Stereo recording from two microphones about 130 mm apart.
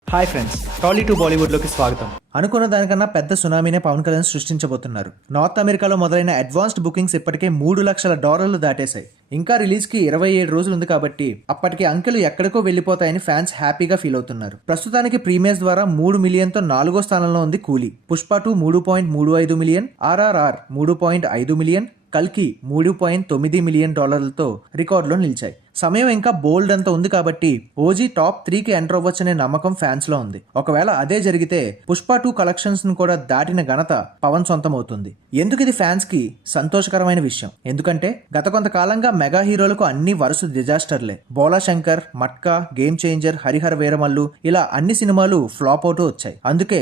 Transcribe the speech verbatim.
Hi friends, Tally to బాలీవుడ్లోకి స్వాగతం. అనుకున్న దానికన్నా పెద్ద సునామీనే పవన్ కళ్యాణ్ సృష్టించబోతున్నారు. నార్త్ అమెరికాలో మొదలైన అడ్వాన్స్డ్ బుకింగ్స్ ఇప్పటికే మూడు లక్షల డాలర్లు దాటేశాయి. ఇంకా రిలీజ్ కి ఇరవై ఏడు రోజులు ఉంది కాబట్టి అప్పటికి అంకెలు ఎక్కడికో వెళ్లిపోతాయని ఫ్యాన్స్ హ్యాపీగా ఫీల్ అవుతున్నారు. ప్రస్తుతానికి ప్రీమియర్స్ ద్వారా మూడు మిలియన్ తో నాలుగో స్థానంలో ఉంది కూలీ. పుష్ప టూ మూడు పాయింట్ మూడు ఐదు మిలియన్, ఆర్ఆర్ఆర్ మూడు పాయింట్ ఐదు మిలియన్, కల్కి మూడు పాయింట్ తొమ్మిది మిలియన్ డాలర్లతో రికార్డులో నిలిచాయి. సమయం ఇంకా బోల్డ్ అంత ఉంది కాబట్టి ఓజీ టాప్ త్రీకి ఎంటర్ అవ్వచ్చనే నమ్మకం ఫ్యాన్స్ లో ఉంది. ఒకవేళ అదే జరిగితే పుష్ప టూ కలెక్షన్స్ ను కూడా దాటిన ఘనత పవన్ సొంతం అవుతుంది. ఎందుకు ఇది ఫ్యాన్స్ కి సంతోషకరమైన విషయం? ఎందుకంటే గత కొంతకాలంగా మెగా హీరోలకు అన్ని వరుస డిజాస్టర్లే. బోలా శంకర్, మట్కా, గేమ్ చేంజర్, హరిహర వీరమల్లు ఇలా అన్ని సినిమాలు ఫ్లాప్ అవుతూ వచ్చాయి. అందుకే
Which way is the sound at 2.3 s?
45° right (ahead or behind).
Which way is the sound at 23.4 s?
40° right (ahead or behind).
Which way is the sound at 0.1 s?
15° right (ahead or behind).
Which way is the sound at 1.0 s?
Centre (ahead or behind).